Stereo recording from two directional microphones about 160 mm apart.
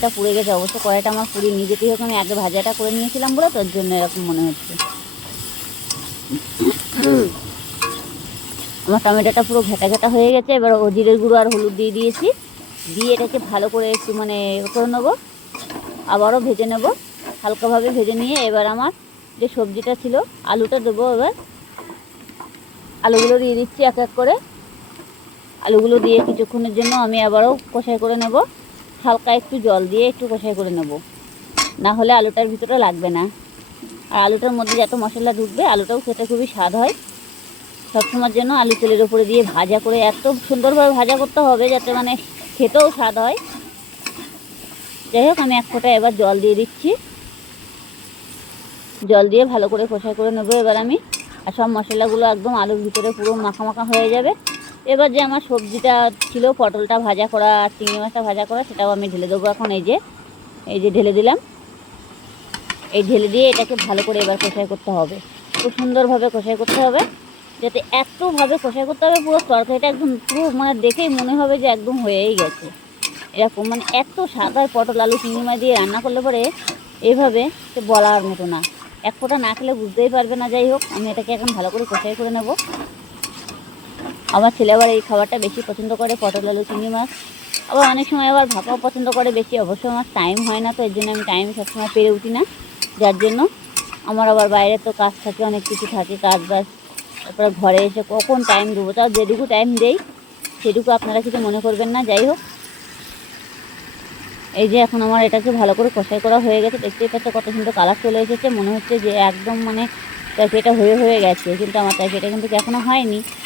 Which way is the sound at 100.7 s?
35° left (ahead or behind).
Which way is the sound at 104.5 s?
35° left (ahead or behind).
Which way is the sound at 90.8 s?
35° left (ahead or behind).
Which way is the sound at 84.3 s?
35° left (ahead or behind).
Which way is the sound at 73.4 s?
35° left (ahead or behind).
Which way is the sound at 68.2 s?
35° left (ahead or behind).